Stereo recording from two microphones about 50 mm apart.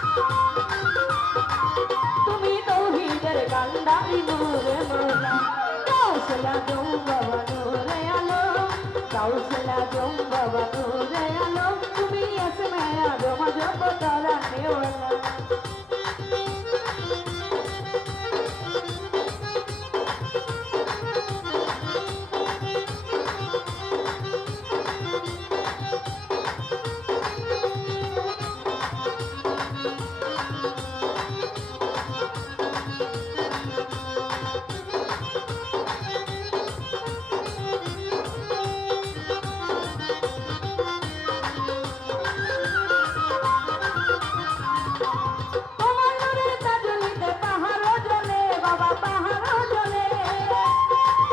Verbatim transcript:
তুমি তৌহিদের কান্ডারি নূরে মৌলা কাউসলা জম বাবা নূরে আলম কাউসলা জম বাবা নূরে আলম তুমি এসমে আজম জব তারা নেওয়ালা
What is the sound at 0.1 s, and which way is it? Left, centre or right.
Music, centre.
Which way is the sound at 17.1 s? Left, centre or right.
Centre.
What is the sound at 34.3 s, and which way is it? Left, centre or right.
Music, centre.